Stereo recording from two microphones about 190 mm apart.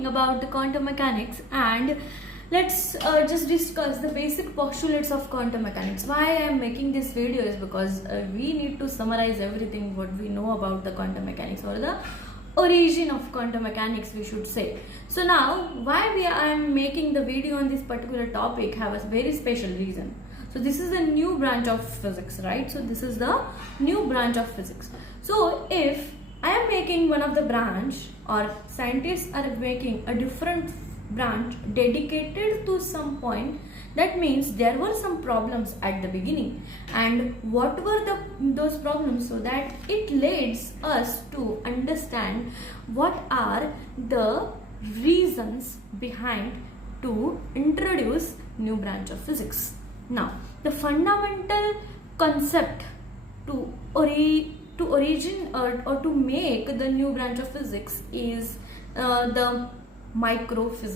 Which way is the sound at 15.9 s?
15° left (ahead or behind).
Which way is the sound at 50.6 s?
10° left (ahead or behind).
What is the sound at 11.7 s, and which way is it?
A woman's voice, 15° left (ahead or behind).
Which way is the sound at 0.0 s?
10° left (ahead or behind).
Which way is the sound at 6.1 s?
15° left (ahead or behind).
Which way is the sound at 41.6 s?
15° left (ahead or behind).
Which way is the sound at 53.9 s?
10° left (ahead or behind).